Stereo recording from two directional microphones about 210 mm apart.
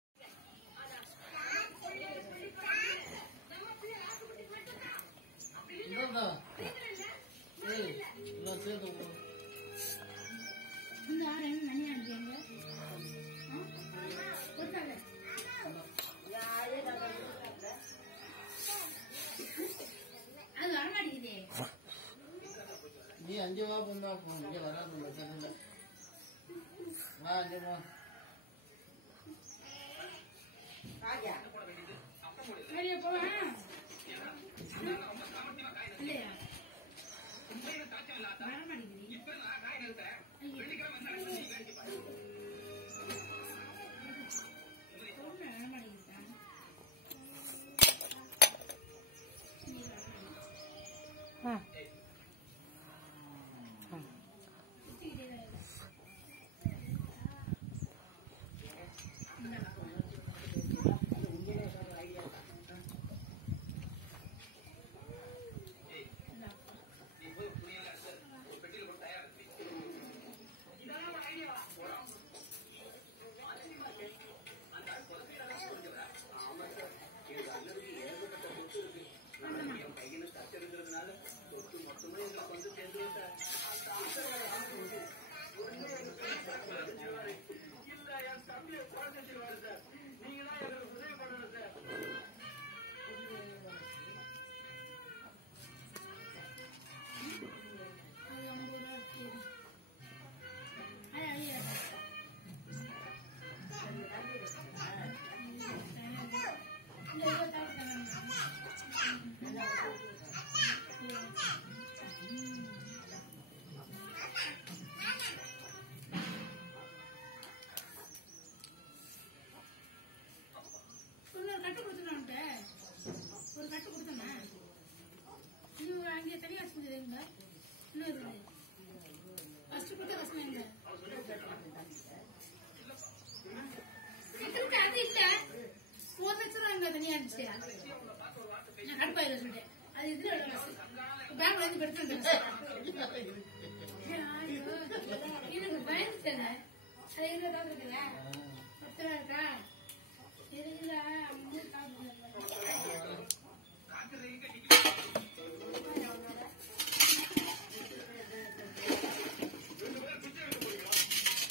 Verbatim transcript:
நீ அஞ்சு ரூபா பொண்ணா இங்க வராது தெரியல வா அஞ்சு ரூபா ராஜா வெளிய போவா இல்லையா உண்மையில தாச்சம் இல்லாத இப்ப நான் காய் நிறுத்த வெள்ளிக்கிழமை வந்து நீ கழிச்சு பாரு ஆ கையில தச்சிருக்கிறதுனால சொத்து மொத்தமே எங்களுக்கு வந்து சேர்ந்துடும் சார். இல்ல என் தம்பியை குறைச்சிருவாரு சார். நீங்க தான் எங்களுக்கு உதவி பண்ணணும் சார். கட்டு கொடுத்துட்டு ஒரு கட்டு கொடுத்தோம்னா இன்னும் அங்கே தனியாக செஞ்சுருங்க. இன்னும் ஃபர்ஸ்ட் கொடுத்த கஷ்டம் எங்க அது இல்ல ஒரு லட்சம் ரூபா அங்க தனியா இருந்துச்சு. நான் கடுப்பாயில சொல்லிட்டேன். அது இதுல பேங்க்ல இருந்து எடுத்து எனக்கு பயந்துட்டேன். அது இருபதாவது இருக்குல்ல பத்து ரூபா இருக்கா தெரியல.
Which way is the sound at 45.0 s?
50° left (ahead or behind).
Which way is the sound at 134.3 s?
50° left (ahead or behind).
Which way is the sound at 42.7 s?
50° left (ahead or behind).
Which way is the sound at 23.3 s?
50° left (ahead or behind).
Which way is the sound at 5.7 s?
50° left (ahead or behind).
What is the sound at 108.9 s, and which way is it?
Children playing, 50° left (ahead or behind).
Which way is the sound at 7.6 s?
50° left (ahead or behind).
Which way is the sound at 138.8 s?
55° left (ahead or behind).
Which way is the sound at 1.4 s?
50° left (ahead or behind).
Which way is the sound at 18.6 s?
55° left (ahead or behind).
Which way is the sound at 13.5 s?
50° left (ahead or behind).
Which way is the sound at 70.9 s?
50° left (ahead or behind).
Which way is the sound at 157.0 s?
30° left (ahead or behind).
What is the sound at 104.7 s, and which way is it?
Children playing, 50° left (ahead or behind).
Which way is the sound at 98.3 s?
50° left (ahead or behind).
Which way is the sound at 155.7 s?
50° left (ahead or behind).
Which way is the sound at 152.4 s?
50° left (ahead or behind).